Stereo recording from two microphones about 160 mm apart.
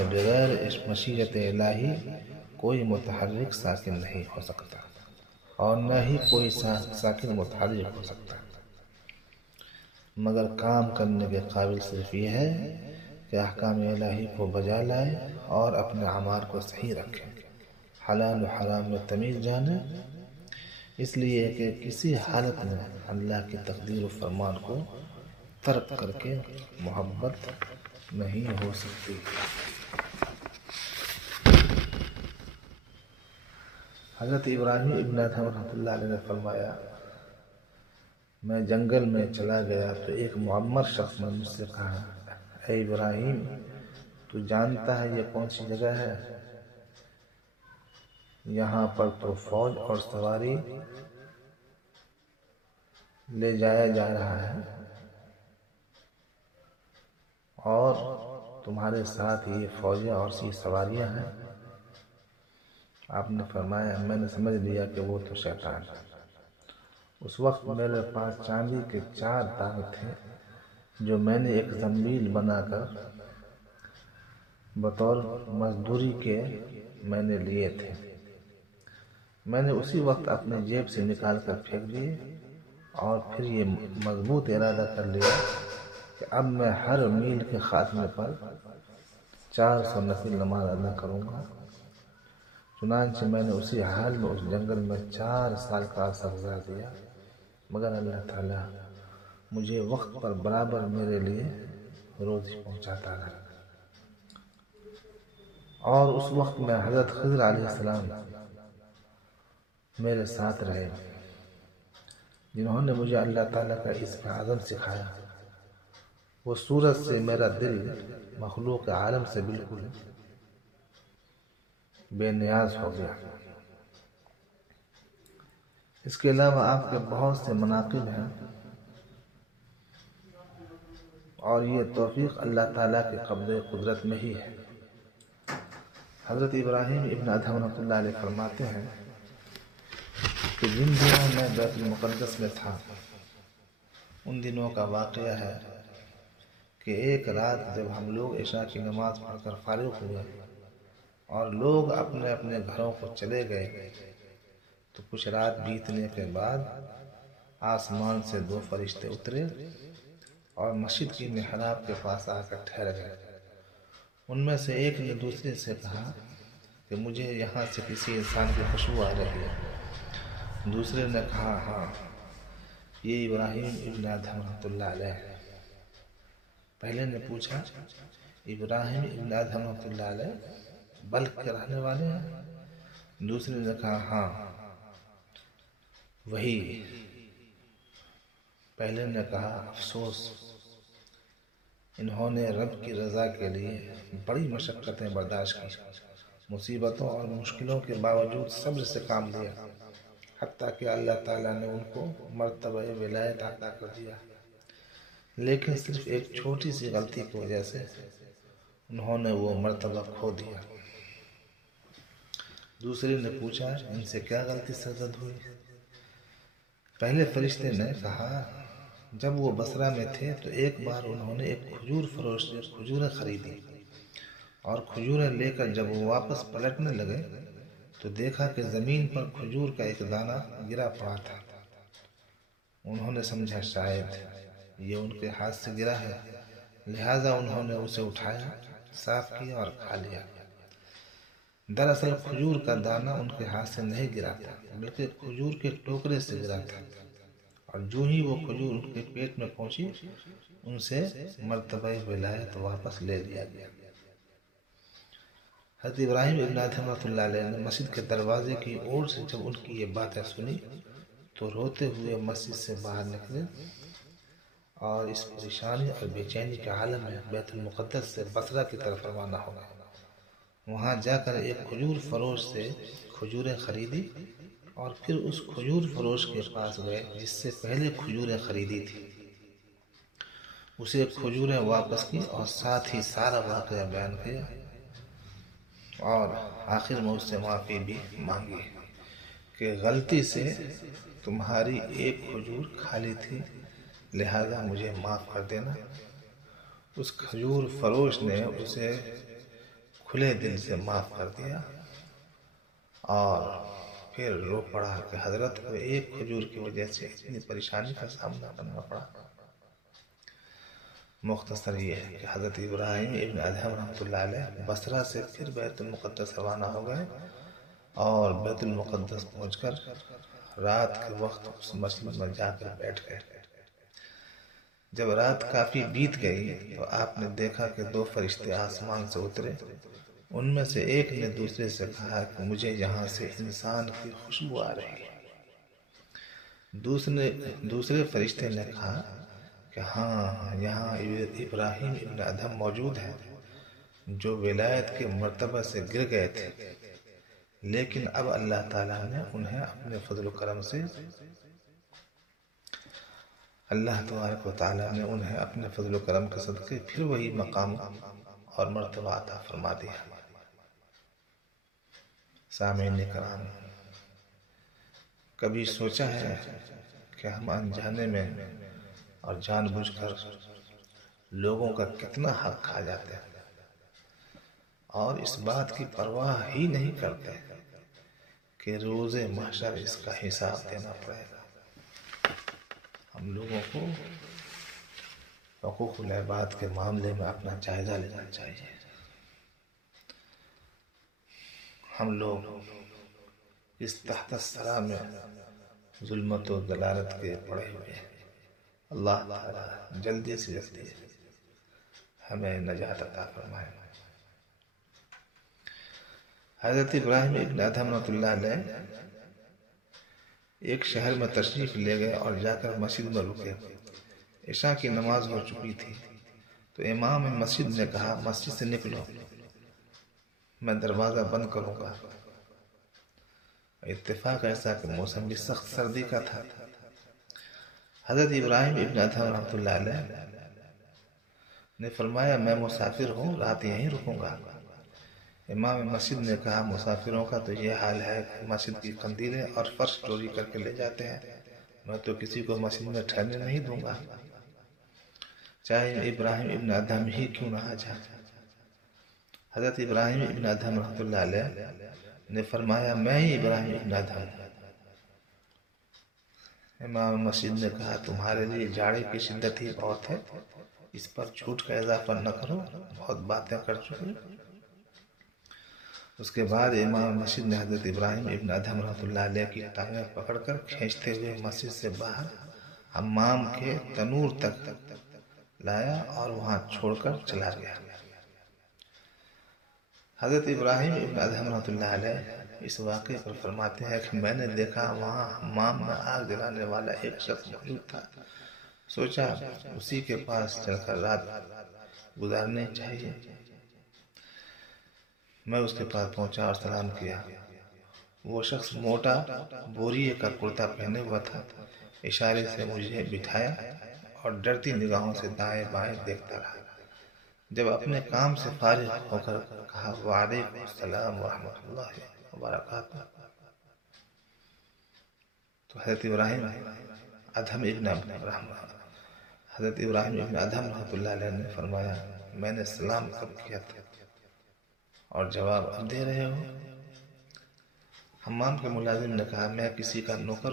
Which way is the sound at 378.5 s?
45° right (ahead or behind).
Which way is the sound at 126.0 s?
35° right (ahead or behind).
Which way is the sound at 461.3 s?
45° right (ahead or behind).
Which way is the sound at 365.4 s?
45° right (ahead or behind).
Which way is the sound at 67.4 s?
30° right (ahead or behind).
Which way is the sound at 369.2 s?
45° right (ahead or behind).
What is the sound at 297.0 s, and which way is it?
A man's voice, 40° right (ahead or behind).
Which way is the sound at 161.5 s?
45° right (ahead or behind).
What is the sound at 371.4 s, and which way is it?
Speech, 40° right (ahead or behind).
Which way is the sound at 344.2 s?
45° right (ahead or behind).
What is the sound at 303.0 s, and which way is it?
A man's voice, 40° right (ahead or behind).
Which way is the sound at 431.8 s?
45° right (ahead or behind).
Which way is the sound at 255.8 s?
45° right (ahead or behind).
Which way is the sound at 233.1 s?
45° right (ahead or behind).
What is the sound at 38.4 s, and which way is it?
A man's voice, 30° right (ahead or behind).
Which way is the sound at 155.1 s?
45° right (ahead or behind).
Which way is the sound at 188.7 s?
45° right (ahead or behind).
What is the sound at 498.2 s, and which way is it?
A man's voice, 45° right (ahead or behind).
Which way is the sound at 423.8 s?
40° right (ahead or behind).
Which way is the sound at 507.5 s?
45° right (ahead or behind).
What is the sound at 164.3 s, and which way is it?
Speech, 45° right (ahead or behind).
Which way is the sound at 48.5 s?
30° right (ahead or behind).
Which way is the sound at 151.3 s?
40° right (ahead or behind).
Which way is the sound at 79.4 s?
25° right (ahead or behind).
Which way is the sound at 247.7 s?
45° right (ahead or behind).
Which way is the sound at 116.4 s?
25° right (ahead or behind).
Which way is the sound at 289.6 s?
40° right (ahead or behind).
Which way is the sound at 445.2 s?
45° right (ahead or behind).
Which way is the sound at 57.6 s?
25° right (ahead or behind).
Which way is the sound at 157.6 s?
45° right (ahead or behind).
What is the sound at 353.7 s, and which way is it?
A man's voice, 45° right (ahead or behind).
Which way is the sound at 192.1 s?
45° right (ahead or behind).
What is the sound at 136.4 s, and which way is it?
A man's voice, 40° right (ahead or behind).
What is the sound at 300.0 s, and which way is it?
Speech, 45° right (ahead or behind).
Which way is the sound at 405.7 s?
45° right (ahead or behind).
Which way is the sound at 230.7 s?
45° right (ahead or behind).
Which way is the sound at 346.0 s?
40° right (ahead or behind).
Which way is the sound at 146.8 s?
45° right (ahead or behind).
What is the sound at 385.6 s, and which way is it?
Speech, 45° right (ahead or behind).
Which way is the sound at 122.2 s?
30° right (ahead or behind).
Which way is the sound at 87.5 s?
15° right (ahead or behind).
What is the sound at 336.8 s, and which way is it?
A man's voice, 40° right (ahead or behind).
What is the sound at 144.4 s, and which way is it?
Speech, 50° right (ahead or behind).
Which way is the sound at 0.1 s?
45° right (ahead or behind).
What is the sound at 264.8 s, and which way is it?
A man's voice, 45° right (ahead or behind).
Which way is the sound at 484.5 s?
45° right (ahead or behind).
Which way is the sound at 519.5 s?
45° right (ahead or behind).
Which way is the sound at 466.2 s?
45° right (ahead or behind).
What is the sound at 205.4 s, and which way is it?
Speech, 45° right (ahead or behind).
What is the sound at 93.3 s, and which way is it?
Speech, 30° right (ahead or behind).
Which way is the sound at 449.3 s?
45° right (ahead or behind).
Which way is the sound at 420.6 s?
45° right (ahead or behind).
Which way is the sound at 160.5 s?
45° right (ahead or behind).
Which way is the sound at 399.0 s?
45° right (ahead or behind).